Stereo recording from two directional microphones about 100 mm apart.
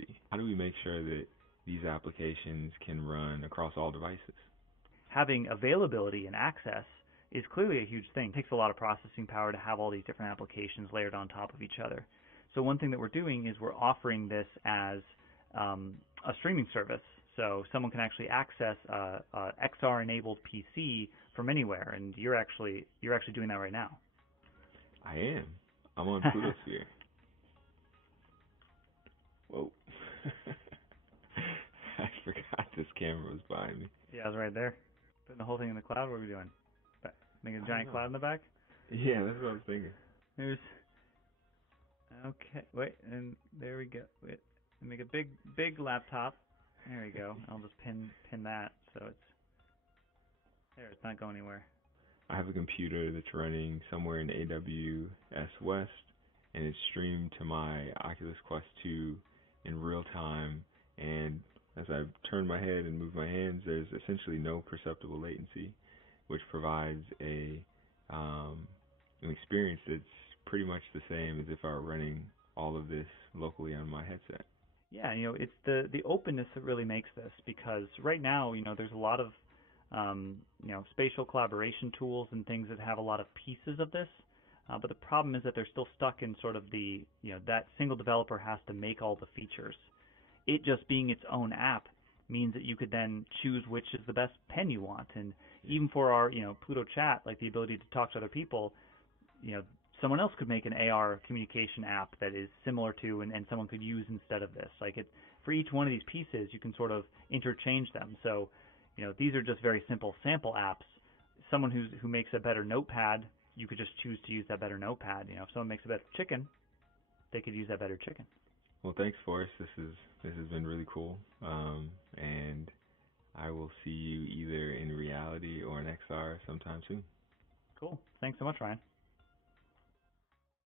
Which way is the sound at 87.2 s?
50° left (ahead or behind).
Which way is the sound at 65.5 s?
55° right (ahead or behind).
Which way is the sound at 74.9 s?
40° left (ahead or behind).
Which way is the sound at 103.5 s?
45° left (ahead or behind).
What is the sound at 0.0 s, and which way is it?
Speech, 55° right (ahead or behind).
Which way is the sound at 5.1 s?
30° left (ahead or behind).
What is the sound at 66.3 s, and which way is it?
Speech, 55° right (ahead or behind).